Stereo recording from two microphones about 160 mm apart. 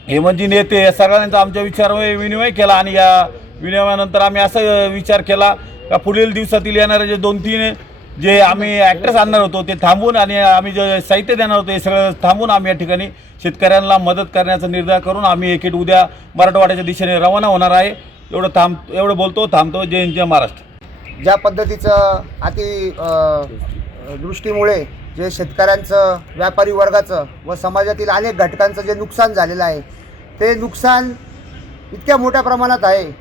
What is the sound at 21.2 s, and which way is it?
A man's voice, 45° right (ahead or behind).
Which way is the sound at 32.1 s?
25° right (ahead or behind).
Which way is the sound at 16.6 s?
10° right (ahead or behind).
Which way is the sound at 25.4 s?
25° right (ahead or behind).